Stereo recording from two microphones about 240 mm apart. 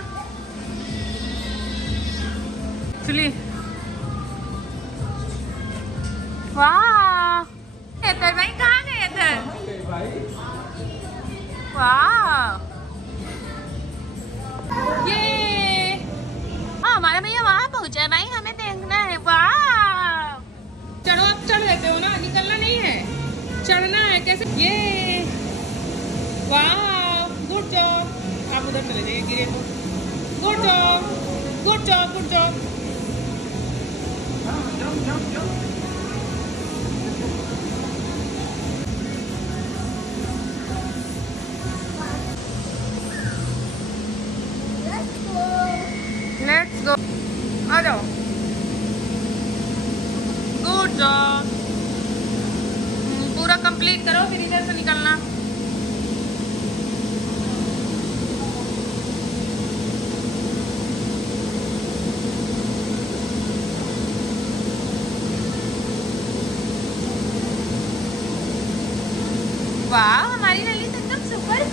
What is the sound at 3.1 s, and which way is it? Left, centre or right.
Speech, centre.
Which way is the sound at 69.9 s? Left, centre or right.
Centre.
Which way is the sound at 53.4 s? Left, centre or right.
Centre.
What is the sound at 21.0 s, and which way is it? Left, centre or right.
Music, left.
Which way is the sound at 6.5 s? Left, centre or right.
Centre.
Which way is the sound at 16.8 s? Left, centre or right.
Centre.